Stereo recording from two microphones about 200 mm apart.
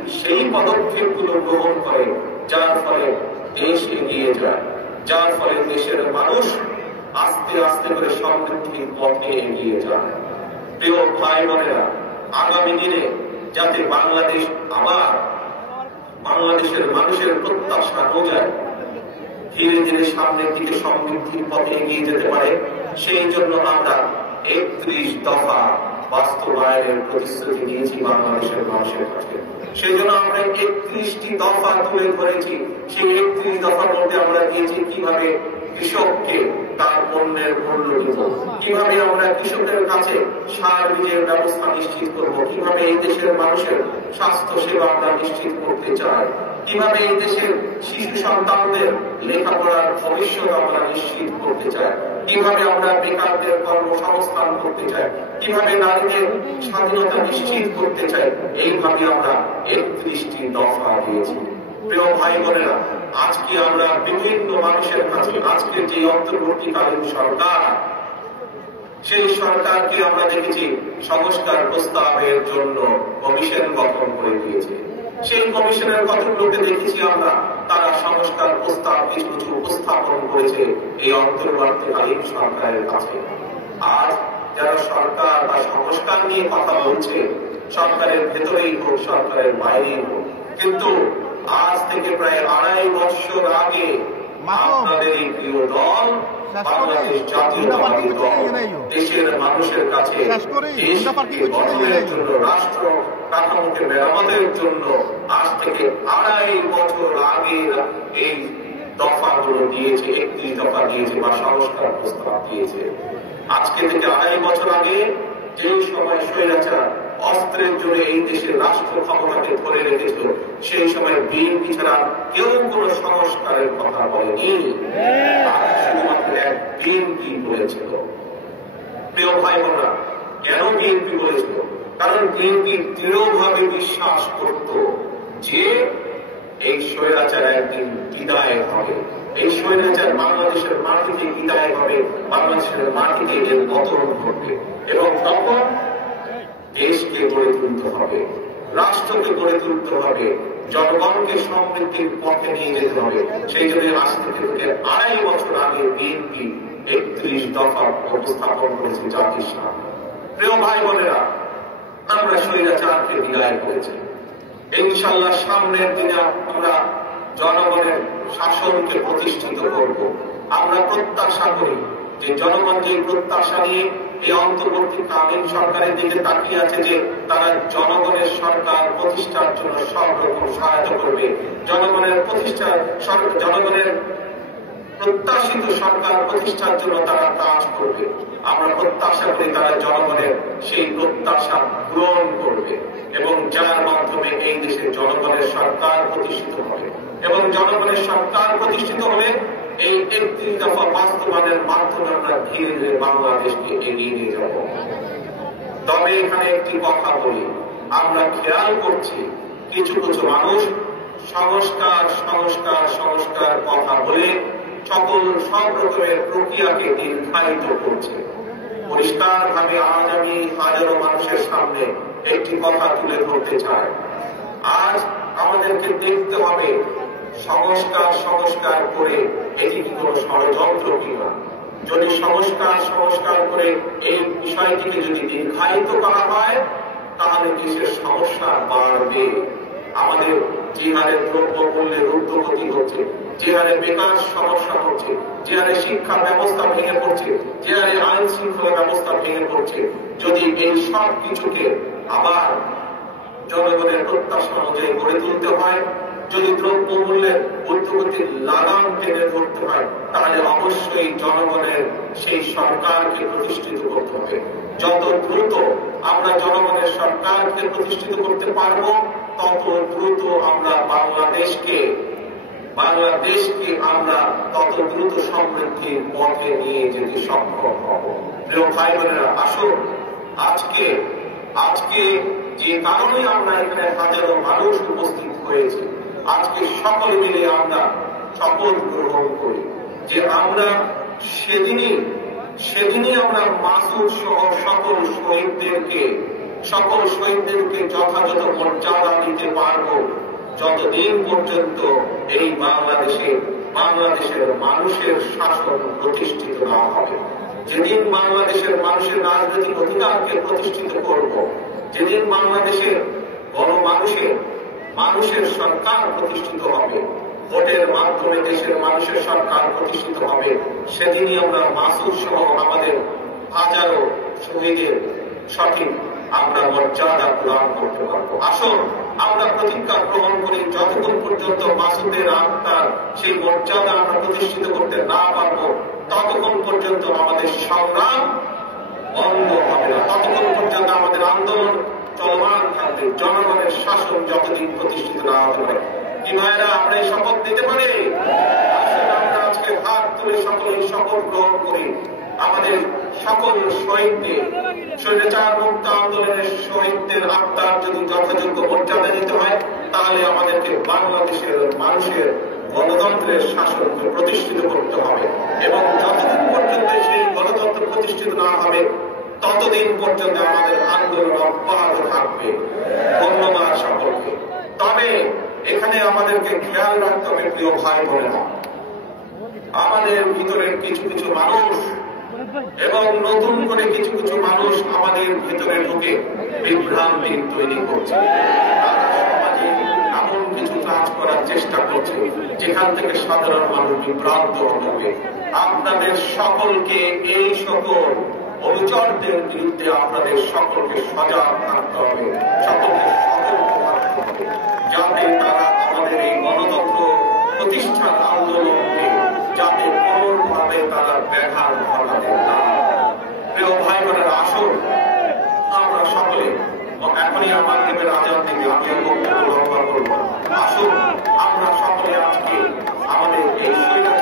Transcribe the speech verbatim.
সেই পদক্ষেপগুলো গ্রহণ করে, যার ফলে দেশ এগিয়ে যায়, যার ফলে দেশের মানুষ আস্তে আস্তে করে সমৃদ্ধির পথে এগিয়ে যায়। প্রিয় ভাই বোনেরা, আগামী দিনে যাতে বাংলাদেশ আবার বাংলাদেশের মানুষের প্রত্যাশা অনুযায়ী ধীরে ধীরে সামনের দিকে সমৃদ্ধির পথে এগিয়ে যেতে পারে, সেই জন্য আমরা একত্রিশ দফা বাস্তবায়নের প্রতিশ্রুতি দিয়েছি বাংলাদেশের মানুষের কাছে। সেই জন্য আমরা একত্রিশটি দফা তুলে ধরেছি। সেই একত্রিশ দফার মধ্যে আমরা দিয়েছি কিভাবে কৃষককে তার পণ্যের মূল্য দিব, কিভাবে আমরা কৃষকের কাছে সার বীজের ব্যবস্থা নিশ্চিত করব, কিভাবে এই দেশের মানুষের স্বাস্থ্য সেবা আমরা নিশ্চিত করতে চাই, কিভাবে এই দেশের শিশু সন্তানদের লেখাপড়ার ভবিষ্যৎ আমরা নিশ্চিত করতে চাই, কিভাবে আমরা বেকারদের কর্মসংস্থান করতে চাই, কিভাবে নারীদের স্বাধীনতা নিশ্চিত করতে চাই। এইভাবে আমরা একত্রিশটি দফা দিয়েছি। প্রিয় ভাই বোনেরা, আজকে আমরা বিভিন্ন মানুষের কাছে আজকে যে অন্তর্বর্তীকালীন সরকার, সেই সরকারকে আমরা দেখেছি সংস্কার প্রস্তাবের জন্য কমিশন গঠন করে দিয়েছে। সেই কমিশনের কতগুলোকে দেখেছি আমরা, তারা সংস্কার প্রস্তাব কিছু কিছু উপস্থাপন করেছে এই অন্তর্বর্তীকালীন সরকারের কাছে। আজ যারা সরকার বা সংস্কার নিয়ে কথা বলছে, সরকারের ভেতরেই হোক সরকারের বাইরেই হোক, কিন্তু আজ থেকে প্রায় আড়াই বছর আগে আপনাদের এই প্রিয় দল বাংলাদেশ জাতীয়তাবাদী দল দেশের মানুষের কাছে গঠনের জন্য, রাষ্ট্র কাঠামোকে মেরামতের জন্য আজ থেকে আড়াই বছর আগে এই দফাগুলো দিয়েছে, একত্রিশ দফা দিয়েছে বা সংস্কার প্রস্তাব দিয়েছে। আজকে থেকে আড়াই বছর আগে যে সময় স্বৈরাচার অস্ত্রের জোরে এই দেশের রাষ্ট্র ক্ষমতাকে ধরে রেখেছিল, সেই সময় বিএনপি ছাড়া কেউ কোন সংস্কারের কথা বলেনি, শুধুমাত্র এক বিএনপি বলেছিল। প্রিয় ভাই বোনেরা, কেন বিএনপি বলেছিল? কারণ বিএনপি দৃঢ়ভাবে বিশ্বাস করত যে এই স্বৈরাচার একদিন বিদায় হবে, এই স্বৈরাচার বাংলাদেশের মাটিতে বিদায় হবে, বাংলাদেশের মাটিতে এর পতন ঘটবে এবং তখন দেশকে গড়ে তুলতে হবে, রাষ্ট্রকে গড়ে তুলতে হবে, জনগণকে সমৃদ্ধির পথে নিয়ে যেতে হবে। সেই জন্য আজ থেকে আড়াই বছর আগে বিএনপি একত্রিশ দফা উপস্থাপন করেছে জাতির সামনে। প্রিয় ভাই বোনেরা, আমরা স্বৈরাচারকে বিদায় করেছি। ইনশাআল্লাহ সামনের দিনে আমরা জনগণের শাসনকে প্রতিষ্ঠিত করব। আমরা প্রত্যাশা করি যে জনগণ যে প্রত্যাশা নিয়ে এই অন্তর্বর্তীকালীন সরকারের দিকে তাকিয়ে আছে, যে তারা জনগণের সরকার প্রতিষ্ঠার জন্য সব রকম সহায়তা করবে, জনগণের প্রতিষ্ঠা জনগণের প্রত্যাশিত সরকার প্রতিষ্ঠার জন্য তারা কাজ করবে। আমরা প্রত্যাশা করি তারা জনগণের সেই প্রত্যাশা পূরণ করবে এবং যার মাধ্যমে এই দেশে জনগণের সরকার প্রতিষ্ঠিত হবে এবং জনগণের সরকার প্রতিষ্ঠিত হলে এই একত্রিশ দফা বাস্তবায়নের মাধ্যমে আমরা ধীরে ধীরে বাংলাদেশকে এগিয়ে নিয়ে যাব। তবে এখানে একটি কথা বলি, আমরা খেয়াল করছি কিছু কিছু মানুষ সংস্কার সংস্কার সংস্কার কথা বলে সকল সব রকমের প্রক্রিয়াকে দীর্ঘায়িত করছে। পরিষ্কার ভাবে আজ আমি হাজারো মানুষের সামনে একটি কথা তুলে ধরতে চাই, আজ আমাদেরকে দেখতে হবে সংস্কার সংস্কার করে এটি কি কোনো ষড়যন্ত্র কিনা। যদি সংস্কার সংস্কার করে এই বিষয়টিকে যদি দীর্ঘায়িত করা হয় তাহলে কিসের সমস্যা বাড়বে। আমাদের যে হারে দ্রব্য মূল্যের ঊর্ধ্বগতি হচ্ছে, যে হারে বেকার সমস্যা হচ্ছে, যে হারে শিক্ষা ব্যবস্থা ভেঙে পড়ছে, যে হারে আইন শৃঙ্খলা ব্যবস্থা ভেঙে পড়ছে, যদি এই সব কিছুকে আবার জনগণের প্রত্যাশা অনুযায়ী গড়ে তুলতে হয়, যদি দ্রব্য মূল্যের ঊর্ধ্বগতির লাগাম টেনে ধরতে হয়, তাহলে অবশ্যই জনগণের সেই সরকারকে প্রতিষ্ঠিত করতে হবে। যত দ্রুত আমরা জনগণের সরকারকে প্রতিষ্ঠিত করতে পারবো তত দ্রুত আমরা বাংলাদেশকে বাংলাদেশকে আমরা তত দ্রুত সমৃদ্ধির পথে নিয়ে যেতে সক্ষম হব। প্রিয় ভাই বোনেরা, আসুন আজকে আজকে যে কারণে আমরা এখানে হাজারো মানুষ উপস্থিত হয়েছে, আজকে সকল মিলে আমরা শপথ গ্রহণ করি যে আমরা সেদিনই সেদিনই আমরা মাসুদ সহ সকল শহীদদেরকে সকল শহীদদেরকে যথাযথ মর্যাদা দিতে পারবো যতদিন পর্যন্ত এই বাংলাদেশে বাংলাদেশের মানুষের শাসন প্রতিষ্ঠিত না হবে। যেদিন বাংলাদেশের মানুষের রাজনৈতিক অধিকারকে প্রতিষ্ঠিত করব, যেদিন বাংলাদেশের বড় মানুষের মানুষের সরকার প্রতিষ্ঠিত হবে, ভোটের মাধ্যমে দেশের মানুষের সরকার প্রতিষ্ঠিত হবে, সেদিনই আমরা মাসুদ সহ আমাদের হাজারো শহীদের সঠিক আমরা মর্যাদা প্রদান করতে পারবো। আসুন আমরা প্রতিজ্ঞা গ্রহণ করি, যতক্ষণ পর্যন্ত মাসুদের আত্মার সেই মর্যাদা আমরা প্রতিষ্ঠিত করতে না পারবো ততক্ষণ পর্যন্ত আমাদের সংগ্রাম বন্ধ হবে না, ততক্ষণ পর্যন্ত আমাদের আন্দোলন চলমান থাকবে, জনগণের শাসন যতদিন প্রতিষ্ঠিত না হতে পারে। কি ভাইরা, আমরা এই শপথ নিতে পারি? আমরা আজকে হাত তুলে সকলেই শপথ গ্রহণ করি আমাদের সকল শহীদদের, স্বৈরাচার মুক্ত আন্দোলনের শহীদদের আত্মার যদি যথাযোগ্য মর্যাদা দিতে হয় তাহলে আমাদেরকে বাংলাদেশের মানুষের গণতন্ত্রের শাসনকে প্রতিষ্ঠিত করতে হবে এবং যতদিন পর্যন্ত সেই গণতন্ত্র প্রতিষ্ঠিত না হবে ততদিন পর্যন্ত আমাদের আন্দোলন অব্যাহত থাকবে। ধন্যবাদ সকলকে। তবে এখানে আমাদেরকে খেয়াল রাখতে হবে প্রিয় ভাই বোনেরা, আমাদের ভিতরের কিছু কিছু মানুষ এবং নতুন করে কিছু কিছু মানুষ আমাদের ভিতরে ঢুকে বিভ্রান্তি তৈরি করছে। তারা সমাজে এমন কিছু কাজ করার চেষ্টা করছে যেখান থেকে সাধারণ মানুষ বিভ্রান্ত হবে। আপনাদের সকলকে এই সকল অনুচরদের বিরুদ্ধে আপনাদের সকলকে সজাগ থাকতে হবে, সকলকে সতর্ক থাকতে হবে, যাতে তারা আমাদের এই গণতন্ত্র প্রতিষ্ঠান আন্দোলনকে যাতে কোনোভাবে তারা ব্যাঘাত ঘটাতে না। প্রিয় ভাই বোনেরা, আসুন আমরা সকলে এখনই আমার দেবের আজাদ থেকে আমি বক্তব্য লম্বা করবো। আসুন আমরা সকলে আজকে আমাদের এই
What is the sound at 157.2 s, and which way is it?
A man's voice, 15° right (ahead or behind).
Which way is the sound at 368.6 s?
15° right (ahead or behind).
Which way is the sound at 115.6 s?
15° right (ahead or behind).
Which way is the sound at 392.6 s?
15° right (ahead or behind).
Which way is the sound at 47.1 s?
15° right (ahead or behind).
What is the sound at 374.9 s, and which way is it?
A man's voice, 20° right (ahead or behind).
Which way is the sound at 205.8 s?
15° right (ahead or behind).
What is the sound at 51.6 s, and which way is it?
A man's voice, 15° right (ahead or behind).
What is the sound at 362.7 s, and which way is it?
A man's voice, 15° right (ahead or behind).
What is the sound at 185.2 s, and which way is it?
A man's voice, 15° right (ahead or behind).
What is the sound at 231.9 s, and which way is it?
A man's voice, 15° right (ahead or behind).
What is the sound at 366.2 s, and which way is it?
A man's voice, 15° right (ahead or behind).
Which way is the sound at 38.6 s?
15° right (ahead or behind).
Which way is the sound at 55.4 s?
15° right (ahead or behind).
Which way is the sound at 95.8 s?
50° right (ahead or behind).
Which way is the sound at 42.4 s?
15° right (ahead or behind).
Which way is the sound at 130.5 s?
15° right (ahead or behind).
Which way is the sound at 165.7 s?
15° right (ahead or behind).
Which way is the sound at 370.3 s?
15° right (ahead or behind).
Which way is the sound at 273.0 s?
15° right (ahead or behind).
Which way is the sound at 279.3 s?
15° right (ahead or behind).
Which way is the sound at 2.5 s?
15° right (ahead or behind).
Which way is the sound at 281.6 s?
15° right (ahead or behind).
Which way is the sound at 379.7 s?
15° right (ahead or behind).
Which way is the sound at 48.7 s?
15° right (ahead or behind).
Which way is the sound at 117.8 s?
15° right (ahead or behind).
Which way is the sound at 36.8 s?
15° right (ahead or behind).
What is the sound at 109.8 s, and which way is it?
A man's voice, 15° right (ahead or behind).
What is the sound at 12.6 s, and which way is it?
A man's voice, 15° right (ahead or behind).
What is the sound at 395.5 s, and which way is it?
A man's voice, 15° right (ahead or behind).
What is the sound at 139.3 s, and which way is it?
A man's voice, 15° right (ahead or behind).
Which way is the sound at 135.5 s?
15° right (ahead or behind).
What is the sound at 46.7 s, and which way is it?
A man's voice, 15° right (ahead or behind).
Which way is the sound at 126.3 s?
20° right (ahead or behind).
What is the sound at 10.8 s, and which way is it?
A man's voice, 15° right (ahead or behind).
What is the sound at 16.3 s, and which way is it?
A man's voice, 15° right (ahead or behind).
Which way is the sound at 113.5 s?
15° right (ahead or behind).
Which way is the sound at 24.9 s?
15° right (ahead or behind).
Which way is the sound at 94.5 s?
15° right (ahead or behind).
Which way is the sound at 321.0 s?
15° right (ahead or behind).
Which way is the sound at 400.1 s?
15° right (ahead or behind).